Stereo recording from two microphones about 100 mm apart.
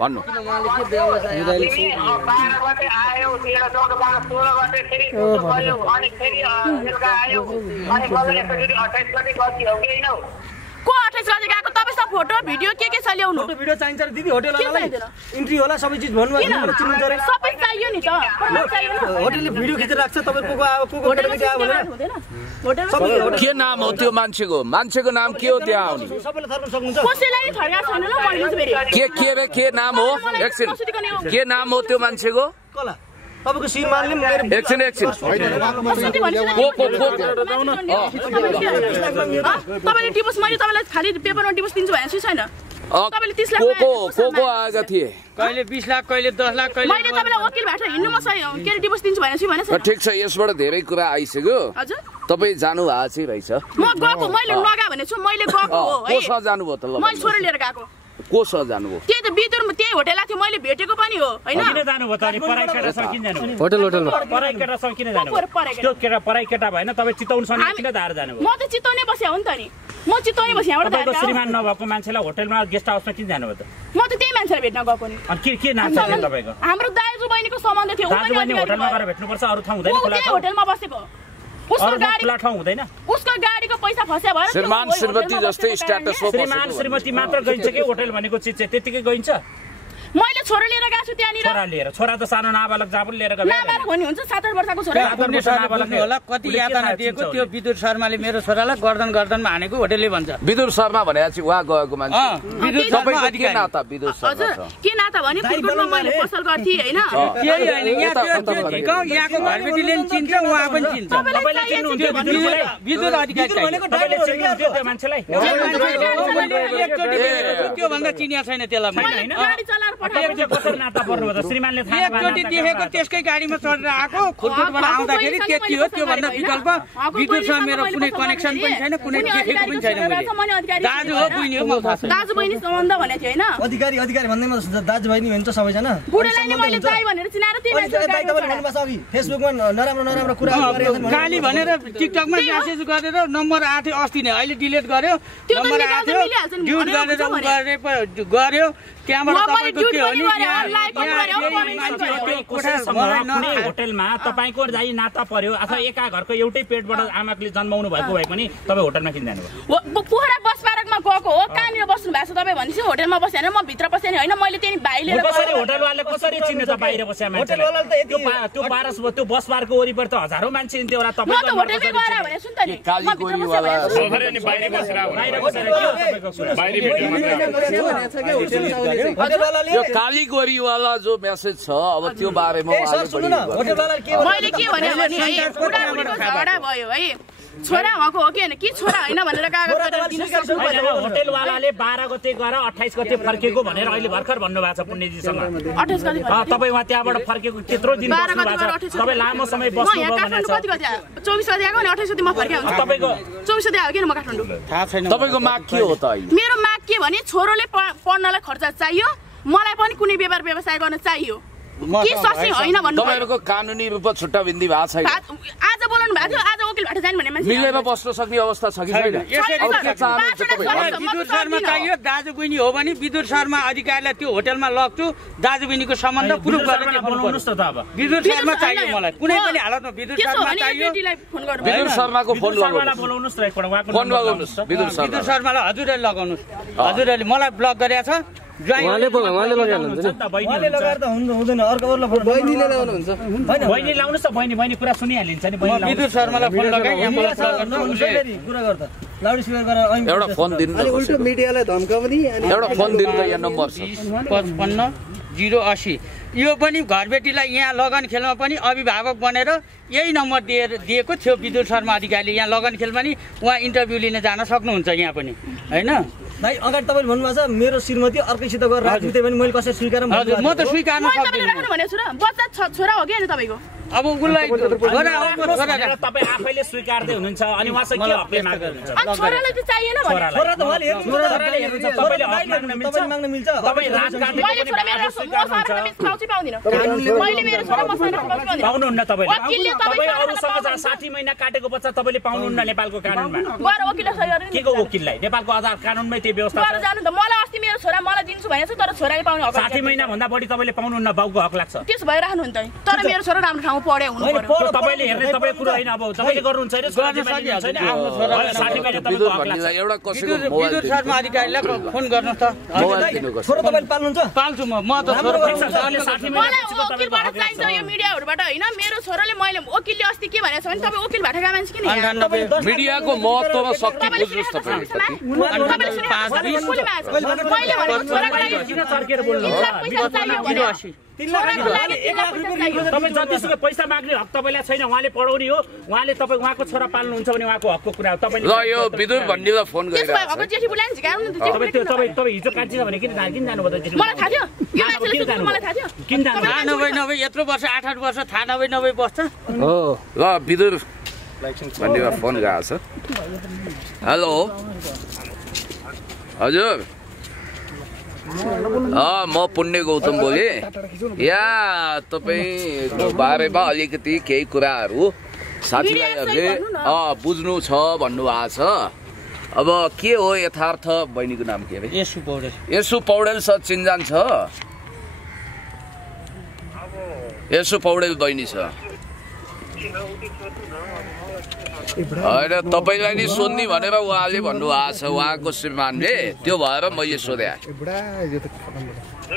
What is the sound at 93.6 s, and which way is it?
Speech, 10° left (ahead or behind).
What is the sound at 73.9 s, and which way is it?
Speech, 10° left (ahead or behind).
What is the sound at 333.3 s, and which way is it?
A man's voice, 55° left (ahead or behind).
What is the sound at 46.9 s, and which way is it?
A woman's voice, 15° left (ahead or behind).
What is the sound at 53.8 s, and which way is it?
A woman's voice, 10° left (ahead or behind).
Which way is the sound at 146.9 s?
15° right (ahead or behind).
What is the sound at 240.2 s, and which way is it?
A man's voice, 35° left (ahead or behind).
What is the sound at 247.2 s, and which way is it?
Speech, 25° left (ahead or behind).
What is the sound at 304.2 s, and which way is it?
A man's voice, 30° left (ahead or behind).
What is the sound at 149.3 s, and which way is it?
Speech, 15° left (ahead or behind).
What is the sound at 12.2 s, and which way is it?
Speech, 5° left (ahead or behind).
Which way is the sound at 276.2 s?
35° left (ahead or behind).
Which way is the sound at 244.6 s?
30° left (ahead or behind).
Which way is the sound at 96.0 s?
20° right (ahead or behind).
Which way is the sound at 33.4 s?
10° left (ahead or behind).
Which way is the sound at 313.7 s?
30° left (ahead or behind).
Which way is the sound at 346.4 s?
Centre (ahead or behind).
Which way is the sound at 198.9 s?
35° left (ahead or behind).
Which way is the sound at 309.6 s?
40° right (ahead or behind).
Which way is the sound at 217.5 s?
20° right (ahead or behind).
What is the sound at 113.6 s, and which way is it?
A man's voice, 30° left (ahead or behind).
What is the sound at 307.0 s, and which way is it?
Speech, 20° right (ahead or behind).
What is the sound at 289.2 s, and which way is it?
Speech, 10° left (ahead or behind).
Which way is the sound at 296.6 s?
10° left (ahead or behind).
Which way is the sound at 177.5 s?
30° left (ahead or behind).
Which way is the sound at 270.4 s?
15° right (ahead or behind).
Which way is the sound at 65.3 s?
5° left (ahead or behind).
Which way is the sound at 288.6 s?
35° left (ahead or behind).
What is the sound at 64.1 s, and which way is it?
Speech, 30° left (ahead or behind).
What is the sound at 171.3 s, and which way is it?
Speech, 5° left (ahead or behind).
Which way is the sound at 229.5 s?
15° right (ahead or behind).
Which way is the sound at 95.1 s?
40° left (ahead or behind).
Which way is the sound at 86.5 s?
30° left (ahead or behind).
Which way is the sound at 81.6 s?
20° left (ahead or behind).